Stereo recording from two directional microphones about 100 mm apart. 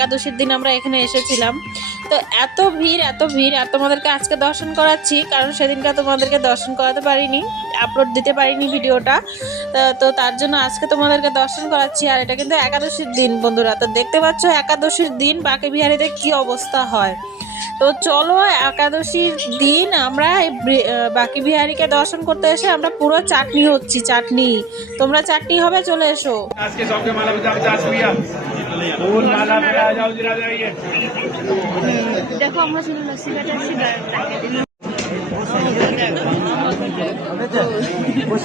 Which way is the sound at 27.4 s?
Centre (ahead or behind).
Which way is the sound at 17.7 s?
20° right (ahead or behind).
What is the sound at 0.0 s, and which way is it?
A woman's voice, 40° right (ahead or behind).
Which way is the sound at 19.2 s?
30° right (ahead or behind).